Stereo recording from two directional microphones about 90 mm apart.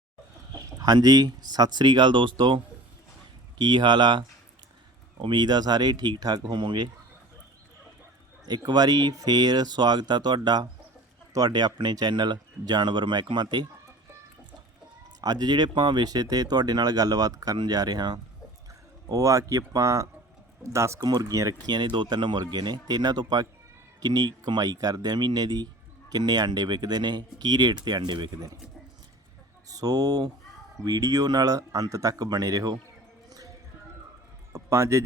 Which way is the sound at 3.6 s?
50° right (ahead or behind).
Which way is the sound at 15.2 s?
45° right (ahead or behind).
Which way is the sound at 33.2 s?
45° right (ahead or behind).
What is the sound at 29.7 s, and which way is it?
Speech, 40° right (ahead or behind).